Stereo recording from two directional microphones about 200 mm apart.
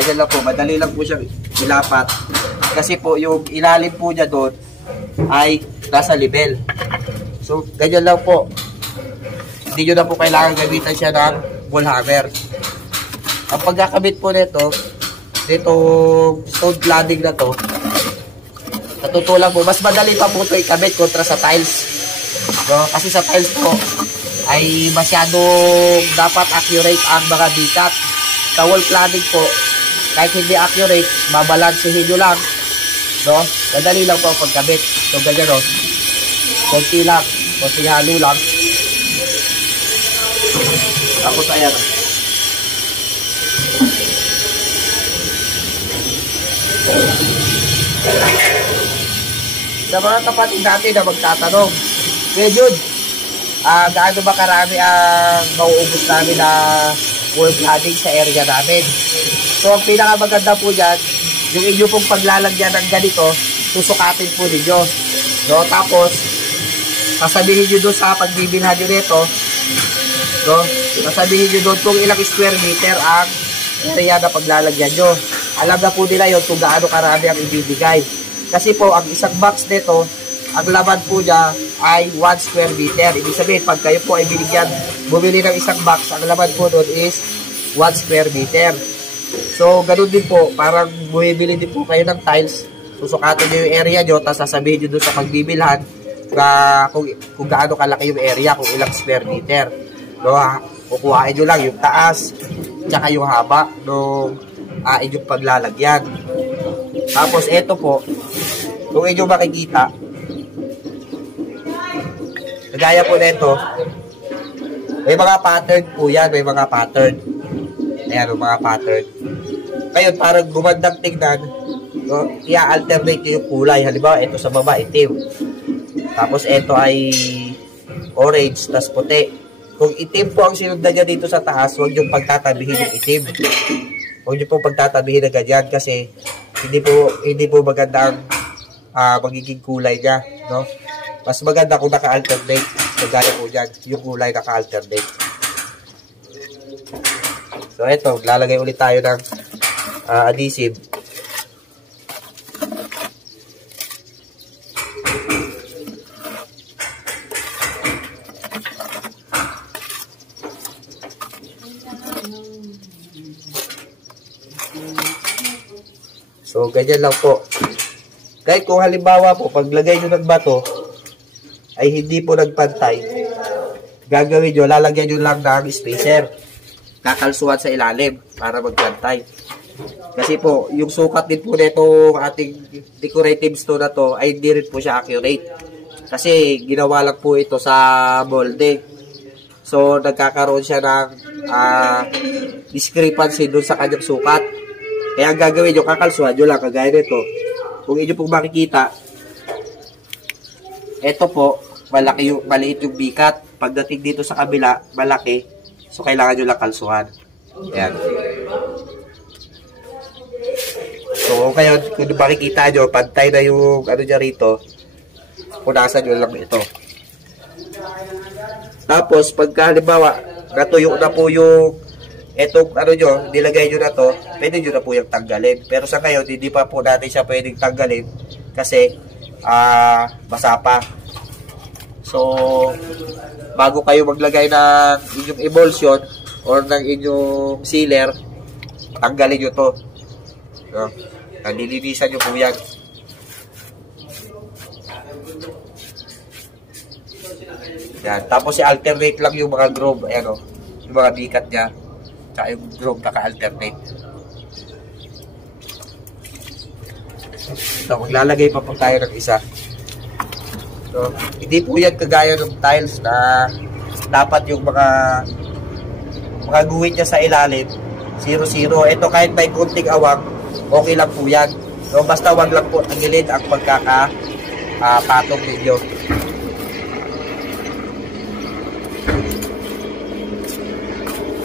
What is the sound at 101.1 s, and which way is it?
A man's voice, 15° right (ahead or behind).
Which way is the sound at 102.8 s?
15° right (ahead or behind).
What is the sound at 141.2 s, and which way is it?
Speech, 30° right (ahead or behind).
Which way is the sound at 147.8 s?
20° right (ahead or behind).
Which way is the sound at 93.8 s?
15° right (ahead or behind).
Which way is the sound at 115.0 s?
20° right (ahead or behind).